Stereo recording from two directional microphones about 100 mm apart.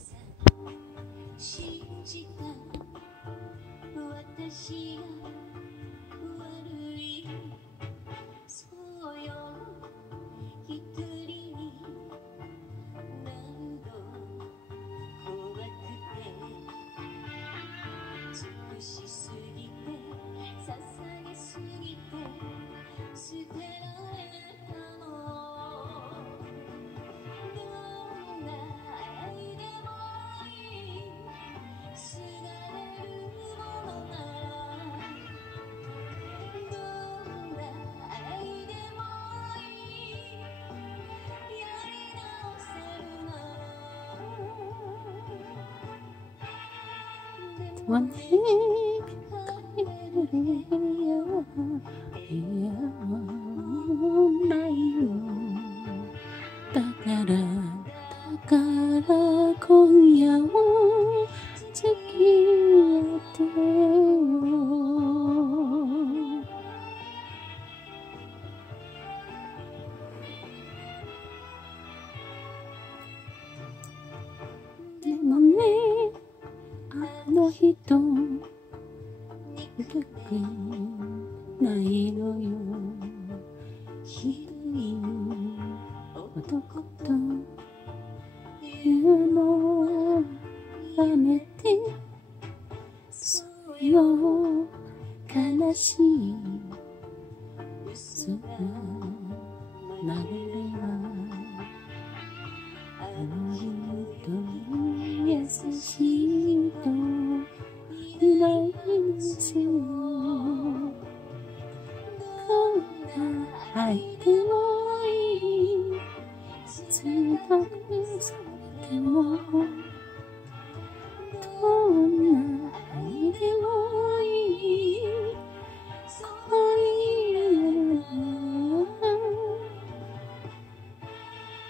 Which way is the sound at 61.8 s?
5° left (ahead or behind).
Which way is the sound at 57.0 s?
10° left (ahead or behind).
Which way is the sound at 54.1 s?
Centre (ahead or behind).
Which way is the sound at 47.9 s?
10° left (ahead or behind).